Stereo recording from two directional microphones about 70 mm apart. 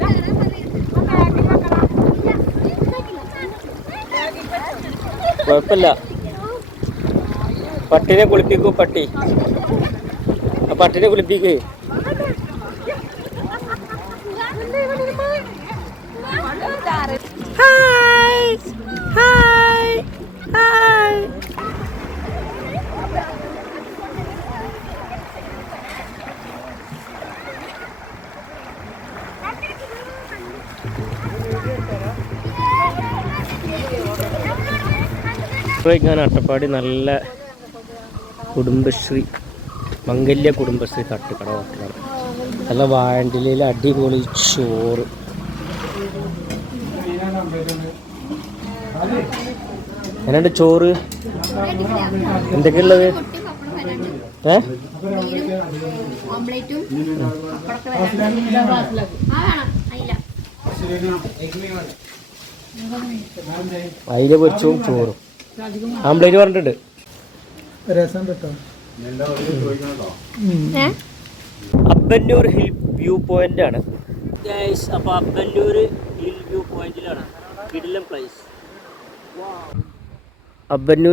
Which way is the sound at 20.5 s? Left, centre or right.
Right.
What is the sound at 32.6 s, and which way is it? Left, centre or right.
Music, centre.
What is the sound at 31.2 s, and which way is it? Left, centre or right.
Boat, centre.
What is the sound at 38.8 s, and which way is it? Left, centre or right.
Speech, right.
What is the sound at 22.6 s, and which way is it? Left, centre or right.
Music, right.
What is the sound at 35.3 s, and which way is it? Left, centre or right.
Boat, centre.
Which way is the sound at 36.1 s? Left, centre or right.
Centre.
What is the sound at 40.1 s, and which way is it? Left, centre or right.
Speech, centre.